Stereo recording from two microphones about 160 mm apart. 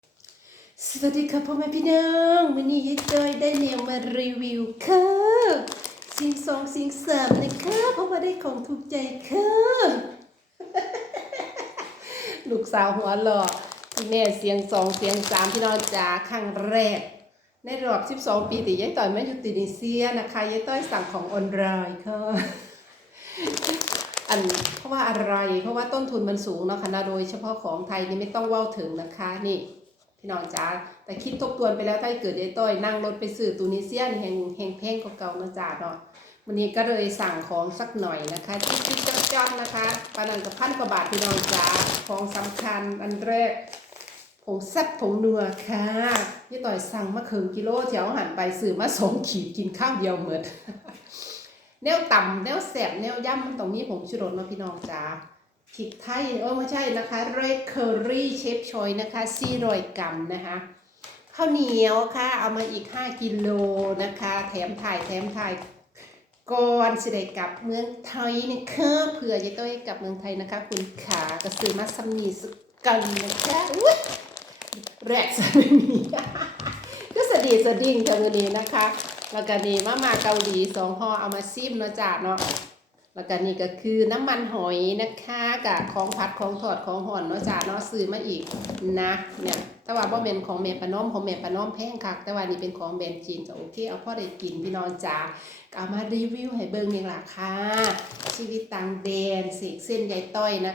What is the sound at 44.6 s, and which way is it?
A woman's voice, 15° right (ahead or behind).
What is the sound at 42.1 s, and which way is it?
A woman's voice, 20° right (ahead or behind).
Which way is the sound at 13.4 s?
15° left (ahead or behind).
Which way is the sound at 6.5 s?
15° right (ahead or behind).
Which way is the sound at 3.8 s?
15° right (ahead or behind).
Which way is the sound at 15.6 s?
15° right (ahead or behind).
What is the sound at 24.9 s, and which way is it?
A woman's voice, 20° right (ahead or behind).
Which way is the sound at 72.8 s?
20° right (ahead or behind).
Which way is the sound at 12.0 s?
15° right (ahead or behind).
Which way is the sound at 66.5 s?
15° right (ahead or behind).